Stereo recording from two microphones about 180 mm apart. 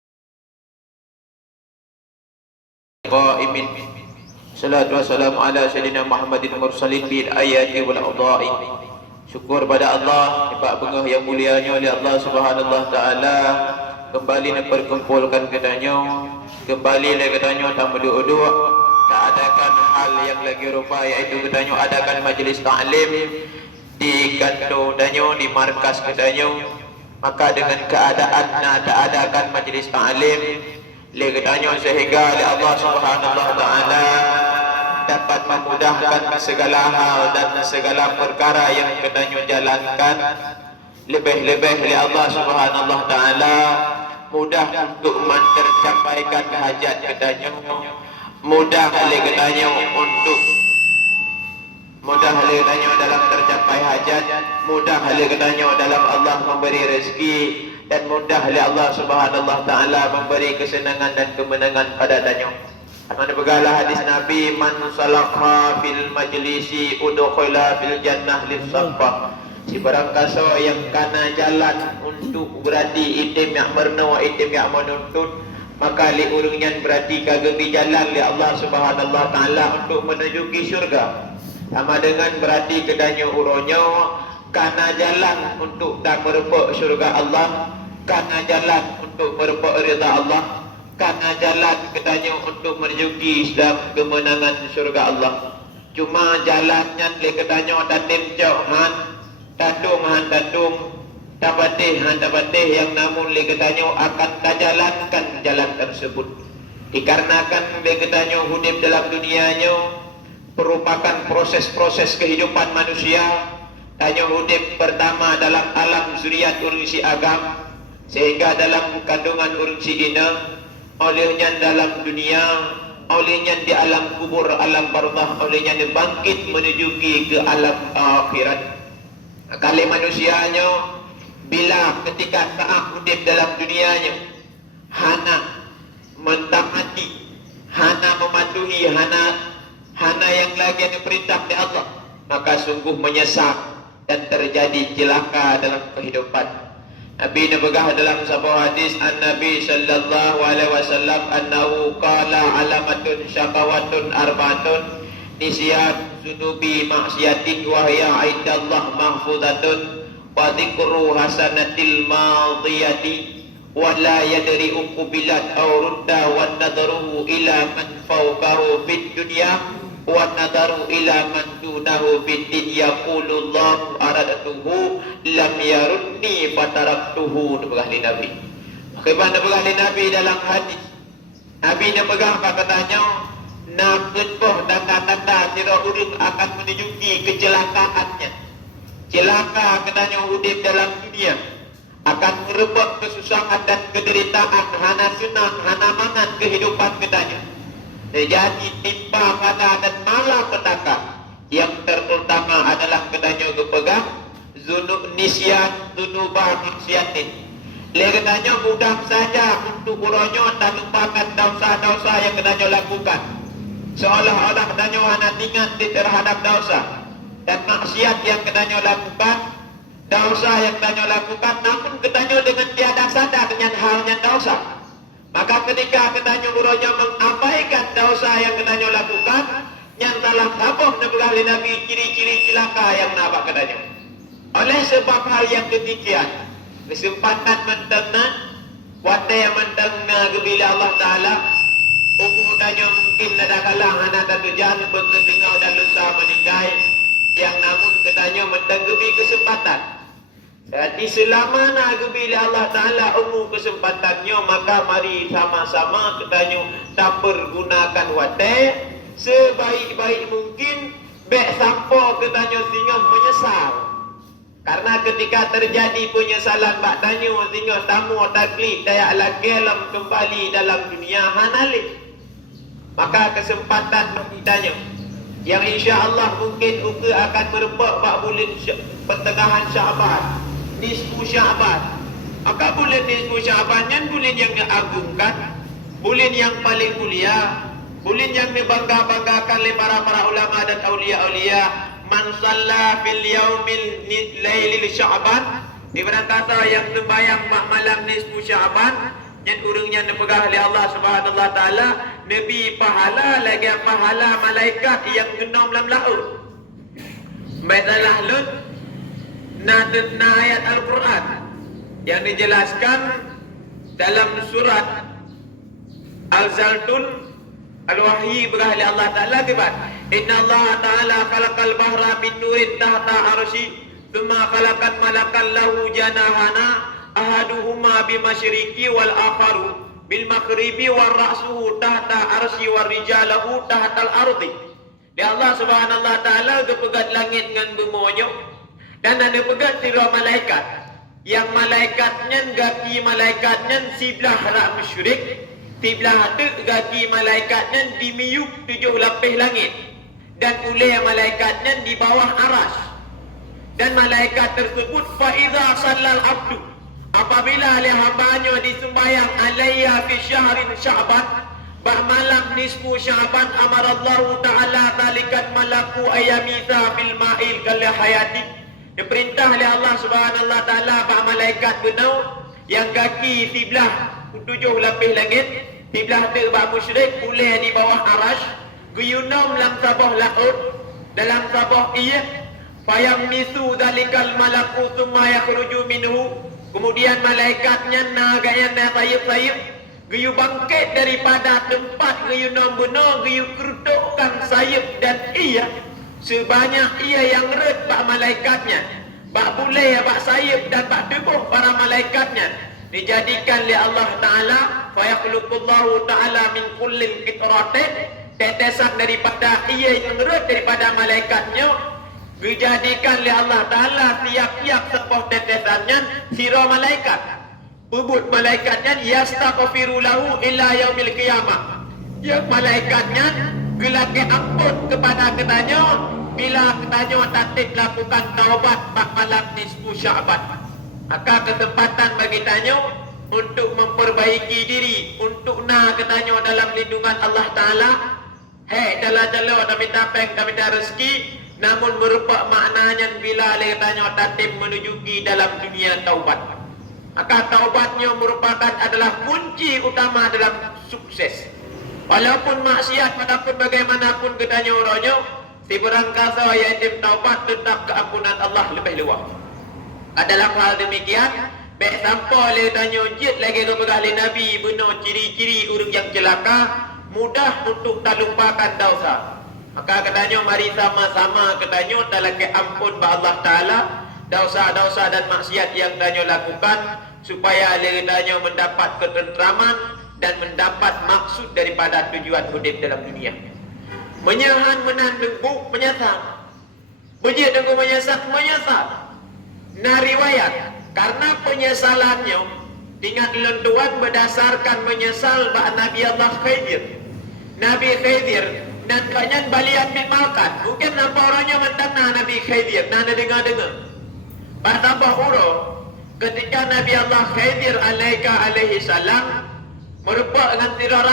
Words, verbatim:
قائم صلاة والسلام على sayyidina Muhammadin mursalin bil ayati wal adha'i. Syukur pada Allah sebab bengah yang mulianya oleh Allah Subhanahu taala kembali nak perkumpulkan katanya, kembali lagi katanya tak berdua-dua, tak adakan hal yang lagi rupa, iaitu katanya adakan majlis ta'lim di kantor danyo, di markas katanya. Maka dengan keadaan nak tak adakan majlis ta'lim lagi katanya sehingga oleh Allah Subhanahu taala dapat memudahkan segala hal dan segala perkara yang katanya jalankan. Lebih-lebih oleh Allah Subhanahu taala mudah untuk mentercapaikan hajat katanya, mudah oleh katanya untuk mudah oleh katanya dalam tercapai hajat, mudah oleh katanya dalam Allah memberi rezeki, dan mudah oleh Allah Subhanahu taala memberi kesenangan dan kemenangan pada danyo. Mana begalah hadis Nabi, man salaka fil majlisi udkhila fil jannah lisafah. Si barang kaso yang kana jalan untuk berarti itim yang merna itim yang menuntut, maka li urungnya berarti kagak di jalan li Allah Subhanahu taala untuk menuju ke syurga. Sama dengan berarti kedanya uronyo kana jalan untuk dak merebut syurga Allah, kana jalan untuk merebut ridha Allah, kana jalan kedanya untuk menuju Islam kemenangan syurga Allah. Cuma jalannya li kedanya tatim jauh man tatum han tatum tabatih han tabatih yang namun li katanya akan tajalankan jalan tersebut. Dikarenakan li katanya hidup dalam dunianya merupakan proses-proses kehidupan manusia. Tanya hidup pertama dalam alam zuriat urungsi agam, sehingga dalam kandungan urungsi ina, olehnya dalam dunia, olehnya di alam kubur, alam barzakh, olehnya bangkit menuju ke alam akhirat. Kali manusianya bila ketika saat hidup dalam dunianya hana mentaati, hana mematuhi, hana hana yang lagi yang perintah oleh Allah, maka sungguh menyesal dan terjadi celaka dalam kehidupan. Nabi nabagah dalam sebuah hadis an-Nabi sallallahu alaihi wasallam annahu qala alamatun syaqawatun arba'atun nisyan zunubi maksiatin wahya indallah mahfudatun wa dzikru hasanatil madiyati wa la yadri uqbilat aw rudda wa nadaru ila man fawqahu fid dunya wa nadaru ila man dunahu fid dunya yaqulullahu aradatuhu lam yarudni fataraktuhu. Nabagah Nabi bagaimana nabagah Nabi dalam hadis Nabi nabagah katanya nak ketpoh tanda-tanda sira urip akan menuju kecelakaannya. Celaka katanya hidup dalam dunia akan merebut kesusahan dan kederitaan, hana senang, hana mangan kehidupan katanya. Jadi timpa pada dan malapetaka. Yang terutama adalah katanya kepegang zunub nisyan zunubah maksiatin. Le katanya mudah saja untuk uronyo tak lupakan dosa-dosa yang katanya lakukan. Seolah-olah katanya anak ingat terhadap dosa dan maksiat yang katanya lakukan, dosa yang katanya lakukan, namun katanya dengan tiada sadar dengan halnya dosa. Maka ketika katanya uronya mengabaikan dosa yang katanya lakukan, yang telah sabuk nabilah Nabi ciri-ciri celaka yang nampak katanya. Oleh sebab hal yang demikian, kesempatan mentenang, waktu yang mentenang bila Allah Ta'ala umumnya mungkin ada kalah anak dan tujuan berketinggal dan lusa meninggal, yang namun katanya menanggapi kesempatan. Jadi selama nak bila Allah Ta'ala umum kesempatannya, maka mari sama-sama katanya tak pergunakan waktu sebaik-baik mungkin. Baik sampai katanya sehingga menyesal. Karena ketika terjadi penyesalan baktanya, sehingga tamu taklid daya alakelam kembali dalam dunia hanalik, maka kesempatan ditanya yang insya Allah mungkin muka akan merebak bak bulan pertengahan Syaban, nisfu Syaban. Maka bulan nisfu Syaban yang bulan yang diagungkan, bulan yang paling mulia, bulan yang dibangga-banggakan oleh para-para ulama dan aulia-aulia. Man shalla fil yaumil lailil Sya'ban, ibarat kata yang sembahyang malam nisfu Sya'ban, yang urangnya dipegah oleh Allah Subhanahu wa taala, nabi pahala lagi pahala malaikat yang genam dalam laut. Baidalah lut na ayat Al-Quran yang dijelaskan dalam surat Al-Zaltun Al-Wahyi berkah oleh Allah Ta'ala tibat Inna Allah Ta'ala khalaqal bahra min nurin tahta arsy thumma khalaqat malakan lahu janahana ahaduhuma bimasyriqi wal akharu bil maghribi war ra'suhu tahta arsy war rijalahu tahtal ardi. Ya Allah Subhanahu wa taala kepegat langit dengan bumi dan ada pegat tiga malaikat yang malaikatnya gaki malaikatnya sebelah arah masyriq, sebelah tu gaki malaikatnya di miyuk tujuh lapis langit dan oleh malaikatnya di bawah aras. Dan malaikat tersebut fa iza sallal abdu, apabila oleh hambanya disembayang alayya fi syahrin Sya'ban, bah malam nisfu Sya'ban, amarallahu ta'ala talikat malaku ayamisa fil ma'il kal hayati, diperintah oleh Allah Subhanahu wa taala bah malaikat benau yang kaki sebelah tujuh lapis langit, sebelah tu bah musyrik boleh di bawah arash, guyunam dalam sabah laut, dalam sabah iya fayam misu dalikal malaku thumma yakhruju minhu, kemudian malaikatnya naganya na sayup-sayup geyu bangkit daripada tempat geyu nombuna, geyu kerutukkan sayup dan iya sebanyak ia yang red bak malaikatnya, bak boleh bak sayup dan bak tubuh para malaikatnya dijadikan oleh Allah Ta'ala fayakhluqullahu ta'ala min kullin kitratin, tetesan daripada ia yang red daripada malaikatnya dijadikan oleh Allah Ta'ala tiap-tiap sebuah tetesannya sirah malaikat, bubut malaikatnya yastaghfiru lahu illa yaumil qiyamah, yang malaikatnya gelaki ampun kepada ketanya bila ketanya tatib lakukan taubat bak malam nisfu Sya'ban. Maka kesempatan bagi tanya untuk memperbaiki diri, untuk nak ketanya dalam lindungan Allah Ta'ala. Hei jala-jala tak minta peng, tak minta rezeki, namun merupakan maknanya bila dia tanya tatib menujuki dalam dunia taubat. Maka taubatnya merupakan adalah kunci utama dalam sukses. Walaupun maksiat, walaupun bagaimanapun ketanya orangnya, si berangkasa yang taubat tetap keampunan Allah lebih luas. Dalam hal demikian, baik sampai dia tanya jid lagi kepada Nabi benar ciri-ciri orang yang celaka, mudah untuk tak lupakan dosa. Maka katanya mari sama-sama katanya talaki ampun ba Allah Ta'ala dosa-dosa dan maksiat yang tanya lakukan, supaya katanya mendapat ketenteraman dan mendapat maksud daripada tujuan hidup dalam dunia. Menyahan menandung buk menyesal, bejik dengan menyesal menyesal. Nah riwayat karena penyesalannya dengan lentuan berdasarkan menyesal ba Nabi Allah Khidir. Nabi Khidir dan kalian balian bin Malkan. Mungkin nampak orangnya mentana Nabi Khidir, nana dengar-dengar. Pertama huruf ketika Nabi Allah Khidir alaika alaihi salam merupakan dengan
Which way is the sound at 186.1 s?
45° left (ahead or behind).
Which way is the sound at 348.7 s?
60° left (ahead or behind).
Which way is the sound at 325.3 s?
60° left (ahead or behind).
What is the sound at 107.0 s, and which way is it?
A man's voice, 45° left (ahead or behind).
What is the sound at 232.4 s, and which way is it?
Speech, 45° left (ahead or behind).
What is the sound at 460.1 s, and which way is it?
A man's voice, 55° left (ahead or behind).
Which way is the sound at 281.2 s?
45° left (ahead or behind).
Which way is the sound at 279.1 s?
45° left (ahead or behind).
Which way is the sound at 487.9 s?
55° left (ahead or behind).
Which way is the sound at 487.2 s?
55° left (ahead or behind).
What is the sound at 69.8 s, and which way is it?
A man's voice, 50° left (ahead or behind).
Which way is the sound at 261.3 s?
45° left (ahead or behind).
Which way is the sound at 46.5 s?
45° left (ahead or behind).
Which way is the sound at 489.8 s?
55° left (ahead or behind).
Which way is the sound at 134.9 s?
45° left (ahead or behind).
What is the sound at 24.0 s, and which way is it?
A man's voice, 60° left (ahead or behind).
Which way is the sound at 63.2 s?
50° left (ahead or behind).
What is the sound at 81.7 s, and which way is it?
A man's voice, 50° left (ahead or behind).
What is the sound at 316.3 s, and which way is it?
A man's voice, 65° left (ahead or behind).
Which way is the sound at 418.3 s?
55° left (ahead or behind).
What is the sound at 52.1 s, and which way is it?
Speech, 50° left (ahead or behind).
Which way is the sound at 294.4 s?
75° left (ahead or behind).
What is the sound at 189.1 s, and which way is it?
Speech, 45° left (ahead or behind).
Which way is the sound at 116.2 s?
45° left (ahead or behind).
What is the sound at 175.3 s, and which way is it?
Music, 45° left (ahead or behind).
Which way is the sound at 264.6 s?
45° left (ahead or behind).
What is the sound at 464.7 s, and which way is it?
A man's voice, 55° left (ahead or behind).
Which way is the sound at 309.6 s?
60° left (ahead or behind).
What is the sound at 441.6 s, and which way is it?
A man's voice, 55° left (ahead or behind).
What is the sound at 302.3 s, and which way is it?
A man's voice, 60° left (ahead or behind).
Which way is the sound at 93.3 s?
50° left (ahead or behind).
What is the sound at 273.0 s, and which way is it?
A man's voice, 45° left (ahead or behind).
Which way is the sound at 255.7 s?
45° left (ahead or behind).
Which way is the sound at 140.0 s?
45° left (ahead or behind).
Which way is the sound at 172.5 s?
45° left (ahead or behind).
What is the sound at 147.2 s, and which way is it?
A man's voice, 45° left (ahead or behind).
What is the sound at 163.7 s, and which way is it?
Music, 45° left (ahead or behind).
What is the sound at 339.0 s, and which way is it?
A man's voice, 75° left (ahead or behind).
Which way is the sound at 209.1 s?
45° left (ahead or behind).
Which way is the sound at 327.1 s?
60° left (ahead or behind).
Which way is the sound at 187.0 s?
45° left (ahead or behind).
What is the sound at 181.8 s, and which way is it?
Music, 45° left (ahead or behind).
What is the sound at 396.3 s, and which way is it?
Speech, 60° left (ahead or behind).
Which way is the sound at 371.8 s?
55° left (ahead or behind).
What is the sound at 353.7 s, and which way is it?
A man's voice, 60° left (ahead or behind).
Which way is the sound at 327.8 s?
55° left (ahead or behind).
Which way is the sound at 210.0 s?
45° left (ahead or behind).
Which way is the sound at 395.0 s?
55° left (ahead or behind).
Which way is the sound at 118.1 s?
45° left (ahead or behind).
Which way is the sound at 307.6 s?
60° left (ahead or behind).